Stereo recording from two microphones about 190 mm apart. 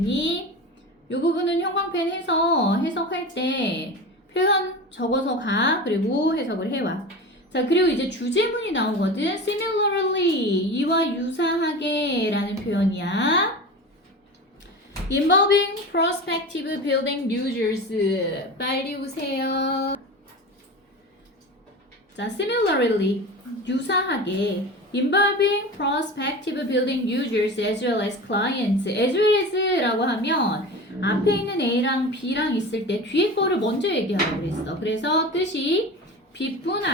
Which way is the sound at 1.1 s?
70° left (ahead or behind).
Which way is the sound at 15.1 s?
65° left (ahead or behind).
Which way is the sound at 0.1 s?
70° left (ahead or behind).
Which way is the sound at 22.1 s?
65° left (ahead or behind).